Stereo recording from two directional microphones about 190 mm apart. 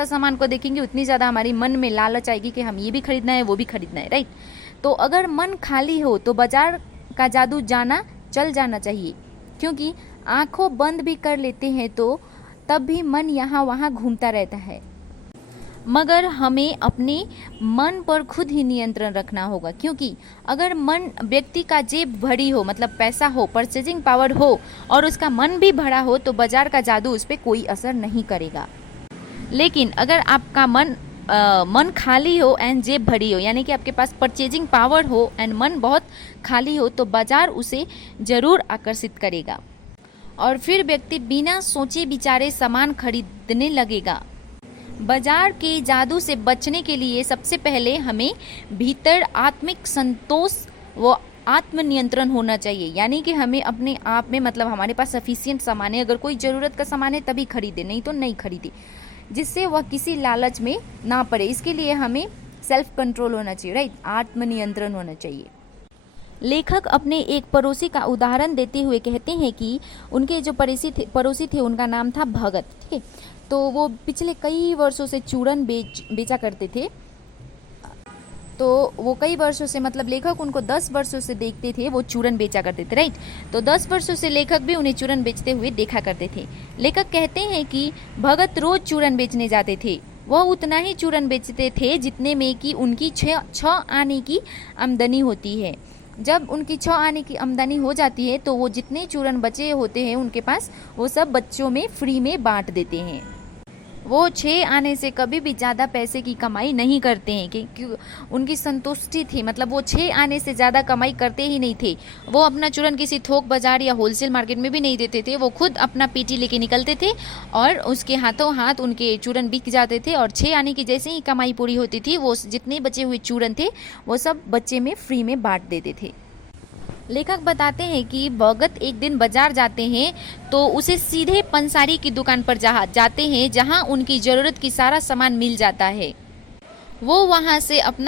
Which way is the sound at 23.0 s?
20° left (ahead or behind).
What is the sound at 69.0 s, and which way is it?
A woman's voice, 25° left (ahead or behind).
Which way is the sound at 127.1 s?
25° left (ahead or behind).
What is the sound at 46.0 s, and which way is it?
A woman's voice, 20° left (ahead or behind).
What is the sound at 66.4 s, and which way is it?
A woman's voice, 30° left (ahead or behind).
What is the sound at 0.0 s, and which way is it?
A woman's voice, 20° left (ahead or behind).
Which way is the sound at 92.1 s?
20° left (ahead or behind).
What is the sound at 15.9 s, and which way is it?
A woman's voice, 25° left (ahead or behind).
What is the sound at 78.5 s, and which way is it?
A woman's voice, 20° left (ahead or behind).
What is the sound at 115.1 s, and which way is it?
A woman's voice, 25° left (ahead or behind).